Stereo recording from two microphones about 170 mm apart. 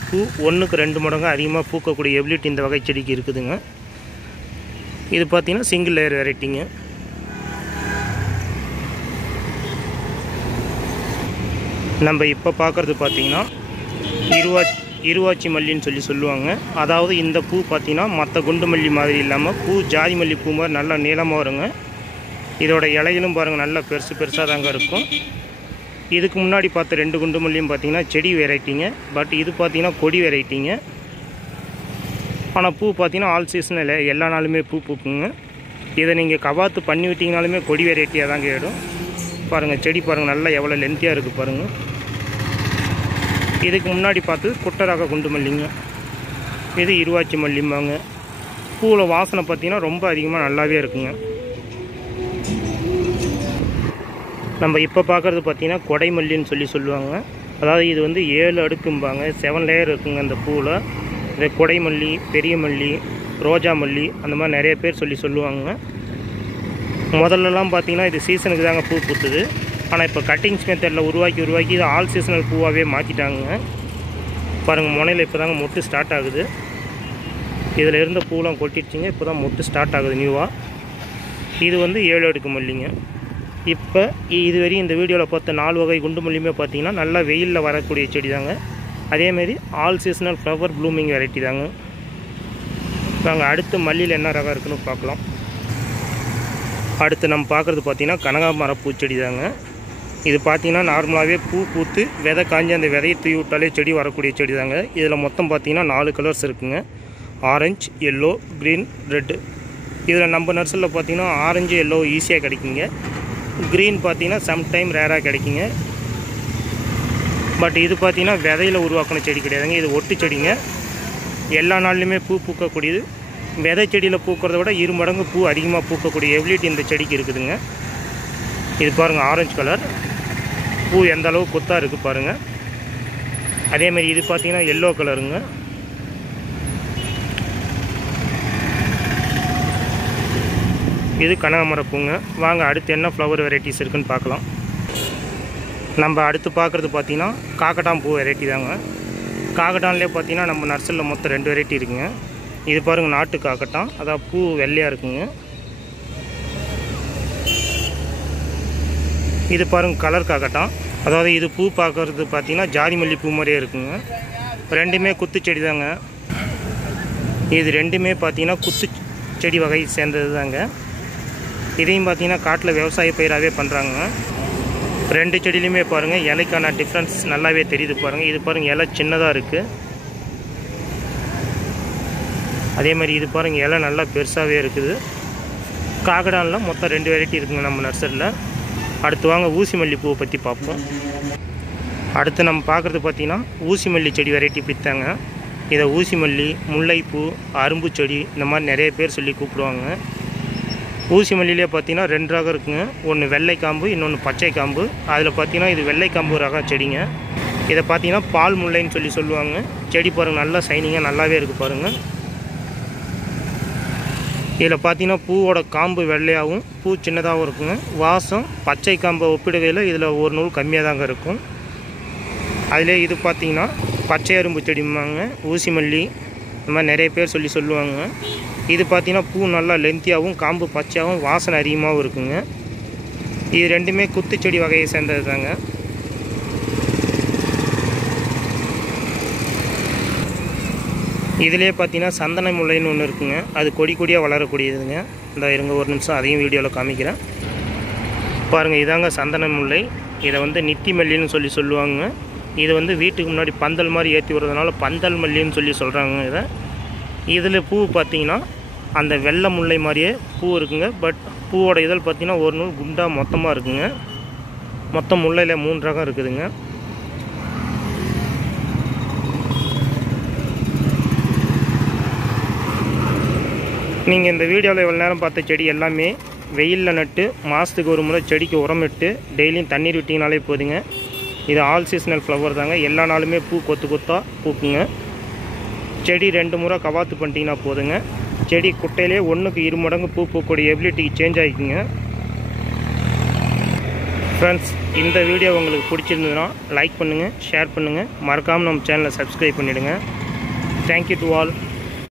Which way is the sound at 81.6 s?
5° right (ahead or behind).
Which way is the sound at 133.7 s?
5° right (ahead or behind).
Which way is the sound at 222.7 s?
Centre (ahead or behind).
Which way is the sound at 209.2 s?
5° left (ahead or behind).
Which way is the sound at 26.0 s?
5° right (ahead or behind).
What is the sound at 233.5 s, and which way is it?
Speech, 5° right (ahead or behind).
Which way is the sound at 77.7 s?
5° right (ahead or behind).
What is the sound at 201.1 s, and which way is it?
Speech, centre (ahead or behind).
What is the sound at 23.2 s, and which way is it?
Speech, centre (ahead or behind).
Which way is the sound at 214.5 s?
Centre (ahead or behind).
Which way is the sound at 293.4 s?
50° left (ahead or behind).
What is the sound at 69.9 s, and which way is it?
Speech, 5° right (ahead or behind).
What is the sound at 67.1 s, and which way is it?
Speech, 5° right (ahead or behind).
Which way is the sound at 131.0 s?
Centre (ahead or behind).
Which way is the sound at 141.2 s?
5° right (ahead or behind).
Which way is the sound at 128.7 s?
Centre (ahead or behind).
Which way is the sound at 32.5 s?
Centre (ahead or behind).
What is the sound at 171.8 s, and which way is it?
Speech, 5° right (ahead or behind).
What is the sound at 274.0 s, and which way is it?
Speech, 5° right (ahead or behind).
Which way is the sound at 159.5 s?
Centre (ahead or behind).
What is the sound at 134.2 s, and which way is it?
Speech, 15° right (ahead or behind).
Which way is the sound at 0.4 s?
5° right (ahead or behind).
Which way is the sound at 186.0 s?
5° right (ahead or behind).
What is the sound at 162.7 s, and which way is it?
Speech, centre (ahead or behind).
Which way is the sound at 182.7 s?
5° right (ahead or behind).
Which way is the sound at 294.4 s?
5° right (ahead or behind).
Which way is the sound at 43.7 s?
5° right (ahead or behind).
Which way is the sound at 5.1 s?
Centre (ahead or behind).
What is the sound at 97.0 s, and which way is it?
Speech, centre (ahead or behind).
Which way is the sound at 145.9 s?
Centre (ahead or behind).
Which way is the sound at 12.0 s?
Centre (ahead or behind).